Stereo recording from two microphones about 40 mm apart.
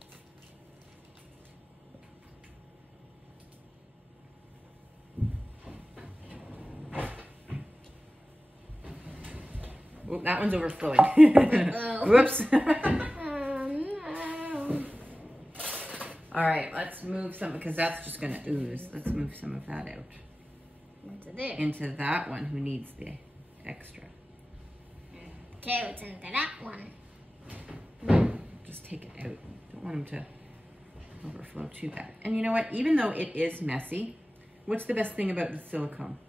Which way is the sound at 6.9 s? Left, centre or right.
Right.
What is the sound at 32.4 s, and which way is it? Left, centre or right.
A woman's voice, right.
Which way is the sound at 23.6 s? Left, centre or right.
Right.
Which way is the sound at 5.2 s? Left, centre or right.
Right.